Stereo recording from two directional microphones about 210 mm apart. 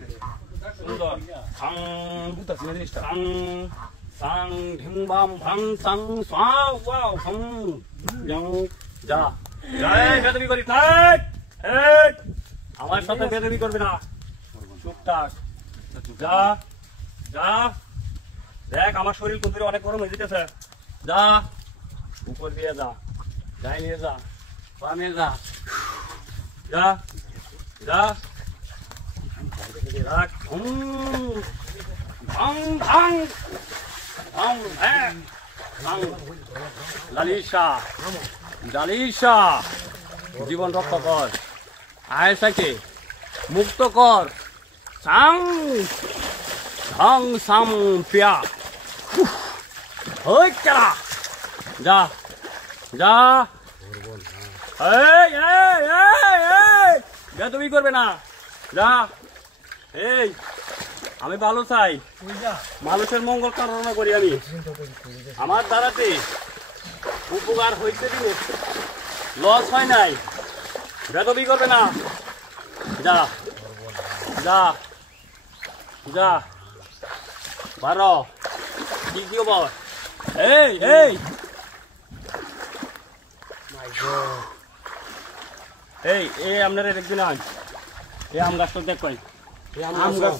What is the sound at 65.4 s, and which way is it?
Speech, 20° left (ahead or behind).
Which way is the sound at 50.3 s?
20° left (ahead or behind).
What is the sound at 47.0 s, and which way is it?
Speech, 5° right (ahead or behind).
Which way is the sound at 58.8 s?
15° left (ahead or behind).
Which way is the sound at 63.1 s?
20° left (ahead or behind).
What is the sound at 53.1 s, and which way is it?
Speech, 10° left (ahead or behind).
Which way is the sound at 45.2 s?
Centre (ahead or behind).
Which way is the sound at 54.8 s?
15° left (ahead or behind).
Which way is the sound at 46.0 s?
30° right (ahead or behind).